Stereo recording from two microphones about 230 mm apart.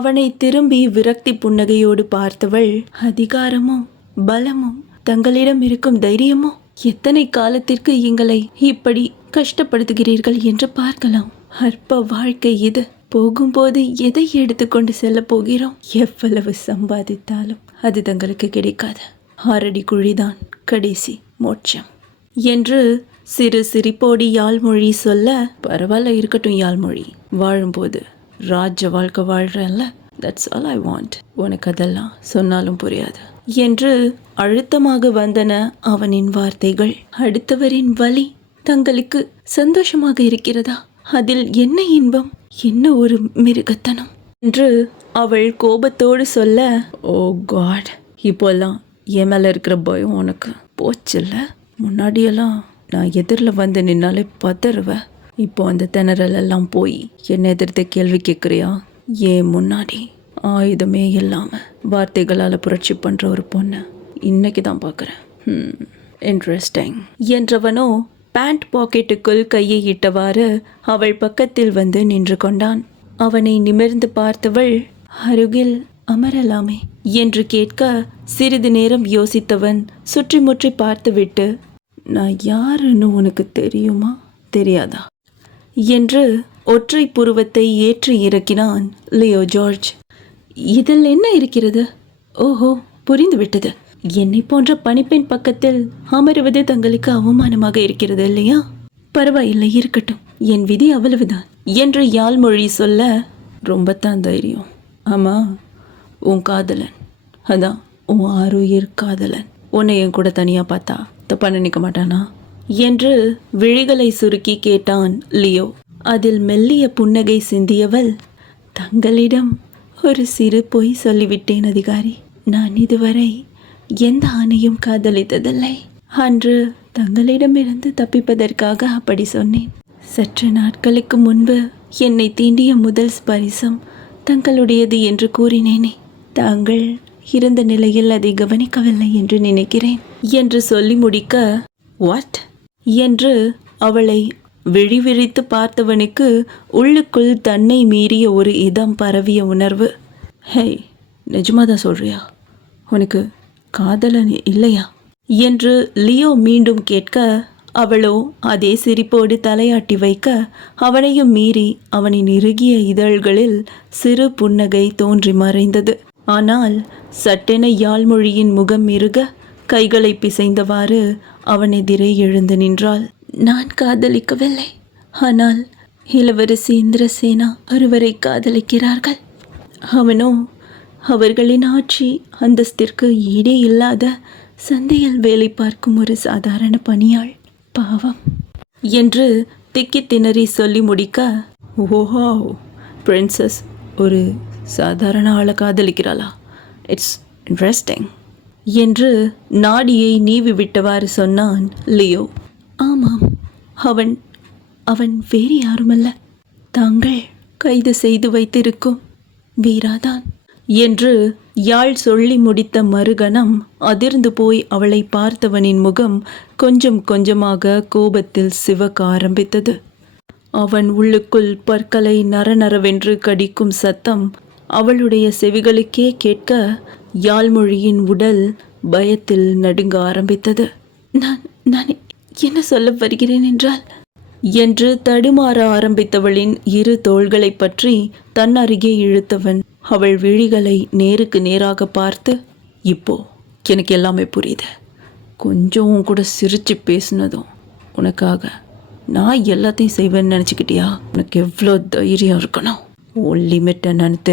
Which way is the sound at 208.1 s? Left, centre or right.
Left.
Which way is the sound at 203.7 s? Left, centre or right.
Left.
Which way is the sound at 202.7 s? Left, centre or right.
Left.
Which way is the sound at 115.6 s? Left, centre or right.
Left.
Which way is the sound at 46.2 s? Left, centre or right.
Left.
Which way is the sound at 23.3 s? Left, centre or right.
Left.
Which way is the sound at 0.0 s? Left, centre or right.
Left.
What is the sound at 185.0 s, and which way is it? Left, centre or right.
Speech, left.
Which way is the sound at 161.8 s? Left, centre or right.
Left.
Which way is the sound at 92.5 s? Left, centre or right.
Left.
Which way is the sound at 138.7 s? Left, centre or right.
Left.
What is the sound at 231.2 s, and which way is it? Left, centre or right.
Hiccup, left.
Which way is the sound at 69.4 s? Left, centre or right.
Left.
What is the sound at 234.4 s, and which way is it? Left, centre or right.
A woman's voice, left.